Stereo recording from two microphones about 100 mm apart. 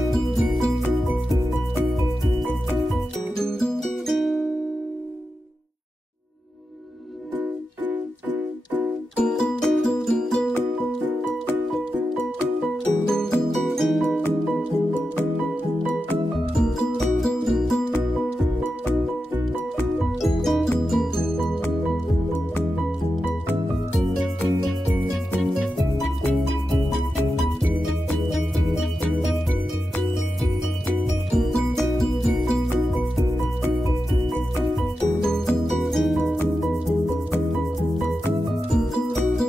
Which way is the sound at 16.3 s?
Centre (ahead or behind).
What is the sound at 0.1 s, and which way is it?
Music, centre (ahead or behind).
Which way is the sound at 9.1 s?
5° left (ahead or behind).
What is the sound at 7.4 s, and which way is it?
Music, 15° right (ahead or behind).